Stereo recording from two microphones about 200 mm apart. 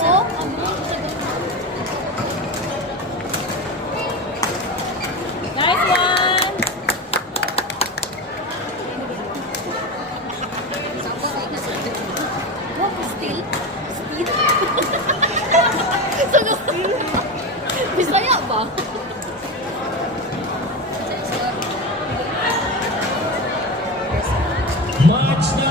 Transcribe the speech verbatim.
Nice one. What is still? Still? Bisaya ba? Match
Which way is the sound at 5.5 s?
25° left (ahead or behind).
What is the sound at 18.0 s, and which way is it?
Chatter, 35° right (ahead or behind).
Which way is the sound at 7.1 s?
30° left (ahead or behind).